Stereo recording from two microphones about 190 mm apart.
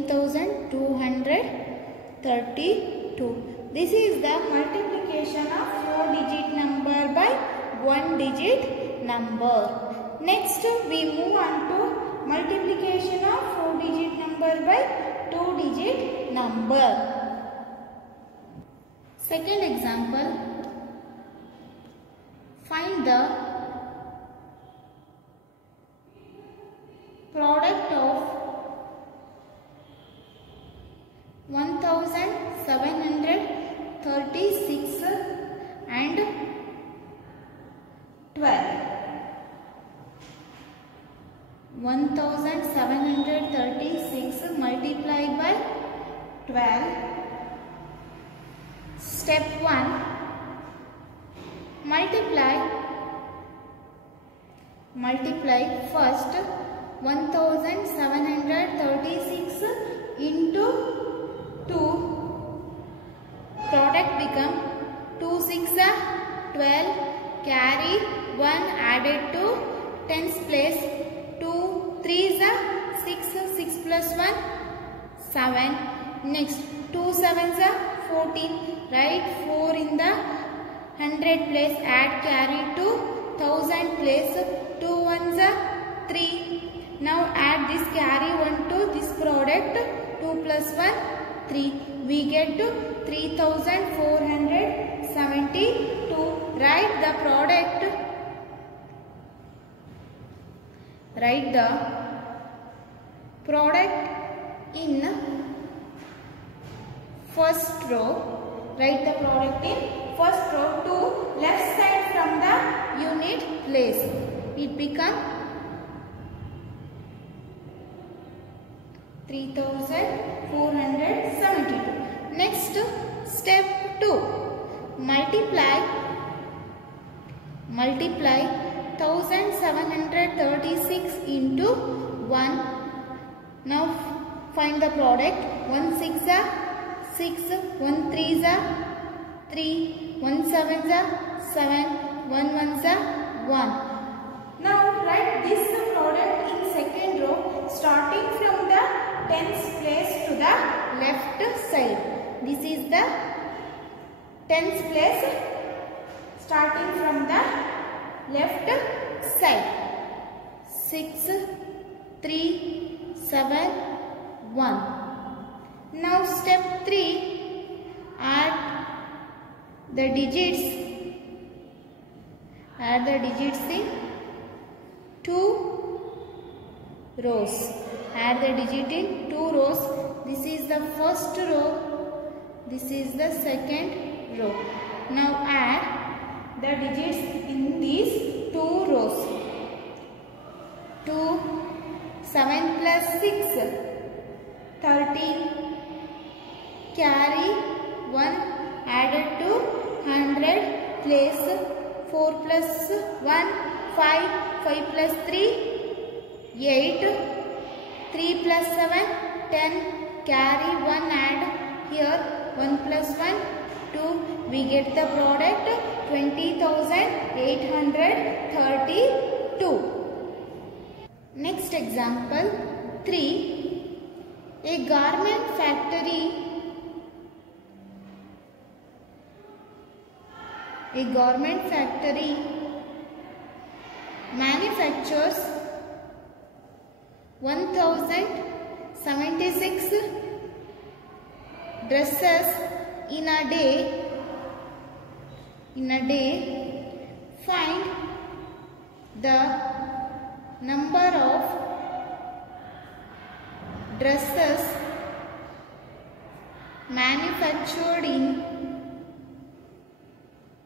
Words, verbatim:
three thousand two hundred thirty-two. This is the multiplication of four digit number by one digit number. Next we move on to multiplication of four digit number by two digit number. Second example, find the product of one thousand seven hundred thirty-six and twelve. one thousand seven hundred thirty-six multiplied by twelve. Step one, multiply multiply first one thousand seven hundred thirty-six into two. Product become two six twelve, carry one added to tens place, two threes six, six plus one seven. Next two sevens fourteen, write four in the hundred place, add carry to thousand place, two ones three. Now add this carry one to this product, two plus one three. We get to three thousand four hundred seventy-two. Write the product. Write the product in first row. Write the product in first row to left side from the unit place. It becomes three thousand four hundred seventy-two. Next, step two. Multiply multiply one thousand seven hundred thirty-six into one. Now find the product. one six six, one three three, one seven seven, one one one. Now write this product in second row, starting from the tens place to the left side. This is the tens place, starting from the left side. six, three, seven, one. Now step three, add the digits, add the digits in two rows. Add the digit in two rows. This is the first row, this is the second row. Now add the digits in these two rows. two, seven plus six, thirteen, carry one added to one hundred place, four plus one, five, five plus three, eight, three plus seven, ten, carry one add here, one plus one, two, we get the product twenty thousand eight hundred thirty-two. Next example three. A garment factory A garment factory manufactures one thousand seventy-six dresses in a day. In a day, find the number of dresses manufactured in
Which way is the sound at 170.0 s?
50° left (ahead or behind).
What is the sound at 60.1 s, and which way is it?
A woman's voice, 55° left (ahead or behind).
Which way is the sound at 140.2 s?
45° left (ahead or behind).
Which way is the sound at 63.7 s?
50° left (ahead or behind).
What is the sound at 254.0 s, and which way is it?
A woman's voice, 55° left (ahead or behind).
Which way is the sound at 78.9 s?
50° left (ahead or behind).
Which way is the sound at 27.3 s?
60° left (ahead or behind).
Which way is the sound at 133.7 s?
50° left (ahead or behind).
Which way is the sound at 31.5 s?
55° left (ahead or behind).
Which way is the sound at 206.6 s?
50° left (ahead or behind).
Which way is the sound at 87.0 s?
45° left (ahead or behind).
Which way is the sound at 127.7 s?
50° left (ahead or behind).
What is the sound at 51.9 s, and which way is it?
A woman's voice, 55° left (ahead or behind).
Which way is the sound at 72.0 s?
50° left (ahead or behind).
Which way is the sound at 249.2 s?
55° left (ahead or behind).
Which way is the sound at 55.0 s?
55° left (ahead or behind).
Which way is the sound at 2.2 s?
40° left (ahead or behind).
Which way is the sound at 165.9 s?
50° left (ahead or behind).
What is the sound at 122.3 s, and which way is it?
A woman's voice, 50° left (ahead or behind).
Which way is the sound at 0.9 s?
40° left (ahead or behind).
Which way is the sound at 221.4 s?
45° left (ahead or behind).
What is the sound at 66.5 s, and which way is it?
A woman's voice, 50° left (ahead or behind).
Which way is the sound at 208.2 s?
50° left (ahead or behind).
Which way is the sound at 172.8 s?
50° left (ahead or behind).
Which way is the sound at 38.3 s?
55° left (ahead or behind).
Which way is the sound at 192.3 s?
50° left (ahead or behind).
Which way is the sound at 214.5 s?
50° left (ahead or behind).